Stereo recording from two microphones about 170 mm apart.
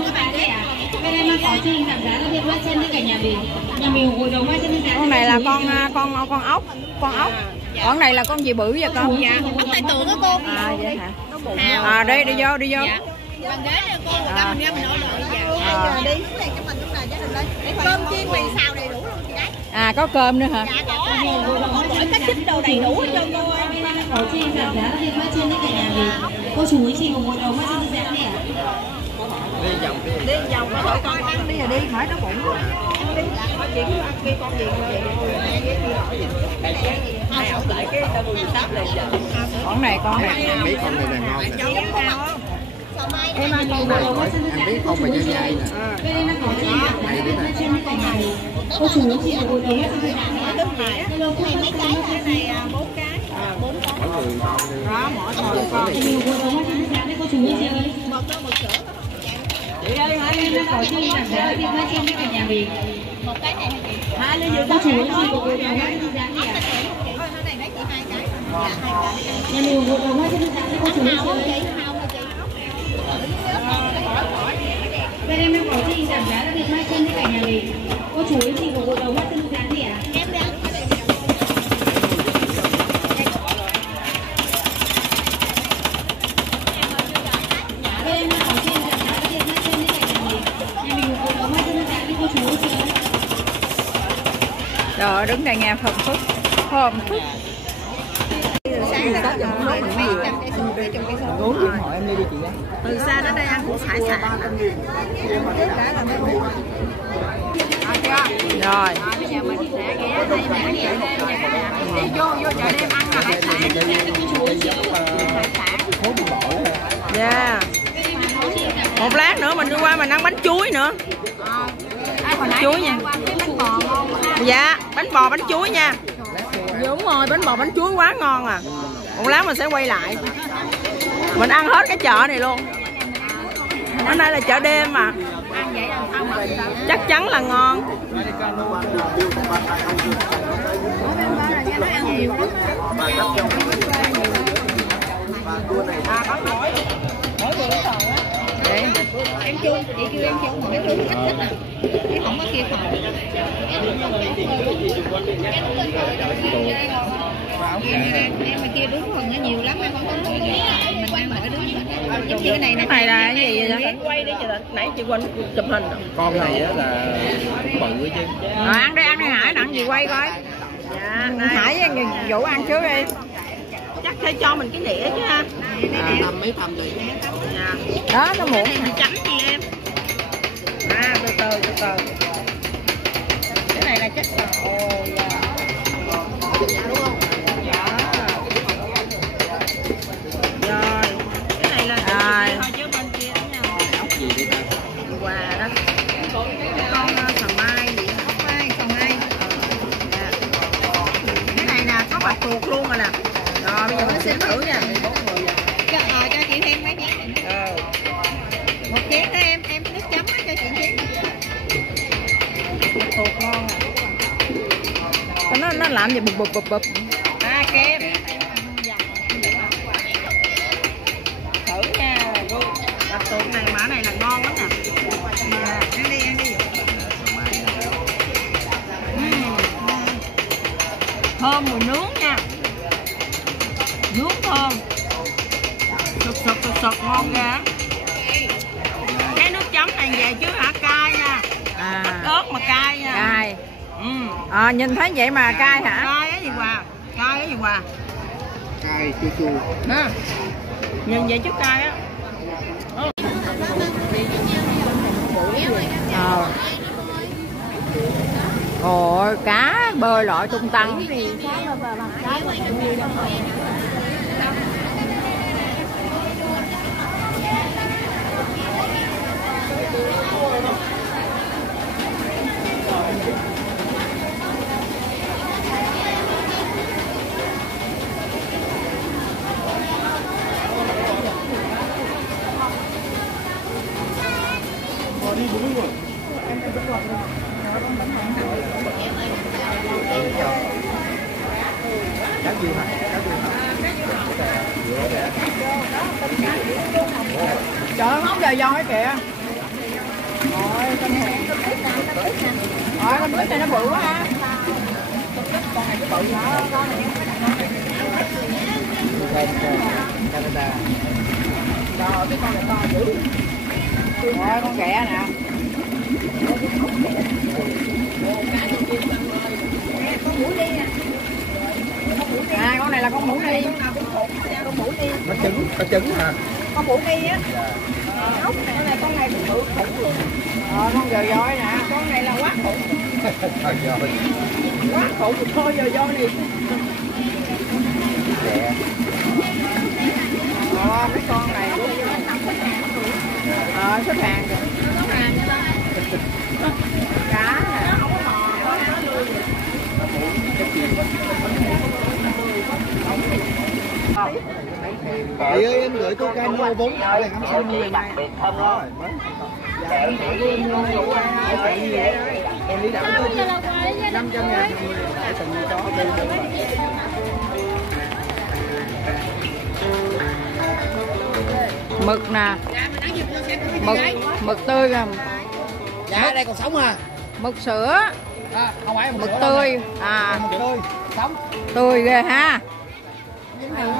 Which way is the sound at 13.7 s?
90° left.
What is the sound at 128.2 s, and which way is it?
Speech, centre (ahead or behind).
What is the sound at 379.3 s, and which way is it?
Speech, centre (ahead or behind).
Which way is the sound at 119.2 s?
5° right (ahead or behind).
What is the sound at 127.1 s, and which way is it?
Speech, 25° right (ahead or behind).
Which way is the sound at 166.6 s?
35° left (ahead or behind).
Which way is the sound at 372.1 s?
10° right (ahead or behind).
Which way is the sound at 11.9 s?
5° left (ahead or behind).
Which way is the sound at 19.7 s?
5° left (ahead or behind).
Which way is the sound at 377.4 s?
Centre (ahead or behind).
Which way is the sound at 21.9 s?
40° right (ahead or behind).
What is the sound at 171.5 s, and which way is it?
Speech, 15° left (ahead or behind).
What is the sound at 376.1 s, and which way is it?
Speech, 45° left (ahead or behind).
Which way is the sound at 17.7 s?
15° right (ahead or behind).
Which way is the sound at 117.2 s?
5° left (ahead or behind).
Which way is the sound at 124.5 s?
Centre (ahead or behind).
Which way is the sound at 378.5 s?
55° left (ahead or behind).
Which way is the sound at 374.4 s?
Centre (ahead or behind).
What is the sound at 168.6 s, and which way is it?
A woman's voice, 10° left (ahead or behind).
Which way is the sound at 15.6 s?
10° right (ahead or behind).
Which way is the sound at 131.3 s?
Centre (ahead or behind).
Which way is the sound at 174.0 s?
20° right (ahead or behind).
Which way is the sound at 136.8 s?
5° right (ahead or behind).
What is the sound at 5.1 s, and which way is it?
Speech, 15° left (ahead or behind).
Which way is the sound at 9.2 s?
85° left.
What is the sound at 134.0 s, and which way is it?
Speech, 15° right (ahead or behind).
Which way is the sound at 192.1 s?
5° left (ahead or behind).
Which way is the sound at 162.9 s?
15° left (ahead or behind).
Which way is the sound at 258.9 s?
5° left (ahead or behind).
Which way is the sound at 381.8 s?
Centre (ahead or behind).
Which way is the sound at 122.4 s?
Centre (ahead or behind).